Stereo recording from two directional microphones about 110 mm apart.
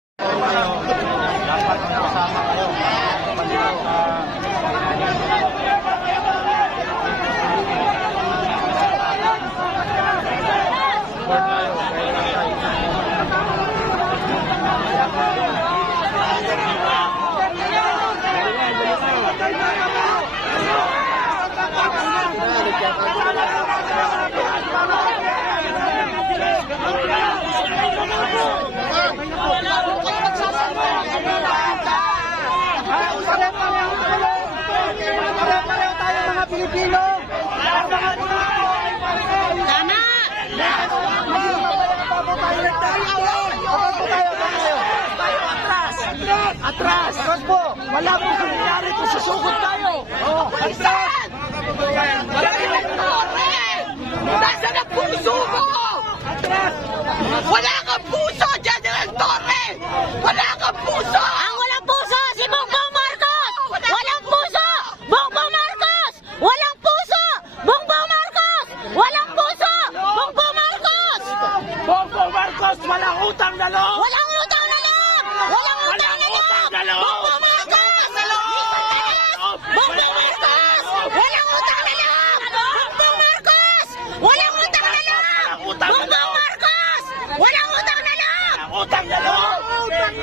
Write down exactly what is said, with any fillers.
Dapat kasama kayo. Pare-pareho tayo mga Pilipino. Tama! Atras! Atras po! Wala pong nangyayari kung susugod tayo! Atras! Nasaan ang puso mo? Atras! Wala kang puso, General Torre! Wala kang puso! Ang walang puso, si Bongbong Marcos! Walang puso! Bongbong Marcos! Walang puso! Bongbong Marcos! Walang puso! Bongbong Marcos! Bongbong Marcos! Walang utang na loob! Walang utang na loob! Walang utang na loob! Bongbong Marcos! Bongbong Marcos! Walang utang na loob! Bongbong Marcos! Walang utang na loob! Bongbong Marcos! Walang utang na loob! Utang na loob!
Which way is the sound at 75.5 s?
50° right (ahead or behind).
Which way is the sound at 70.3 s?
35° right (ahead or behind).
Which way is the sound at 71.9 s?
5° left (ahead or behind).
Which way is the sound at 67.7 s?
20° right (ahead or behind).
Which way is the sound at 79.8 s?
90° right.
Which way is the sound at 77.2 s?
90° right.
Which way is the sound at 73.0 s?
30° left (ahead or behind).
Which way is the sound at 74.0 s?
45° right (ahead or behind).